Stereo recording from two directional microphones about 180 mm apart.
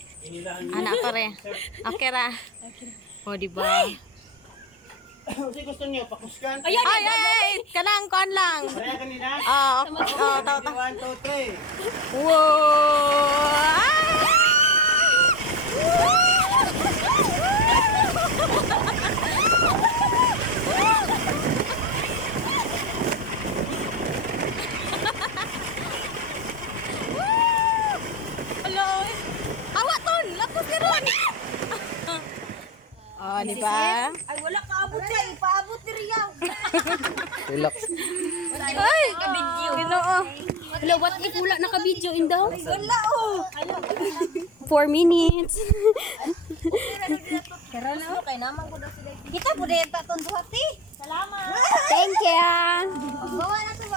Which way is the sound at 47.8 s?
25° left (ahead or behind).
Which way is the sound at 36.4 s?
15° left (ahead or behind).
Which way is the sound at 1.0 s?
20° left (ahead or behind).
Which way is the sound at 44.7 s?
10° left (ahead or behind).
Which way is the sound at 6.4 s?
30° left (ahead or behind).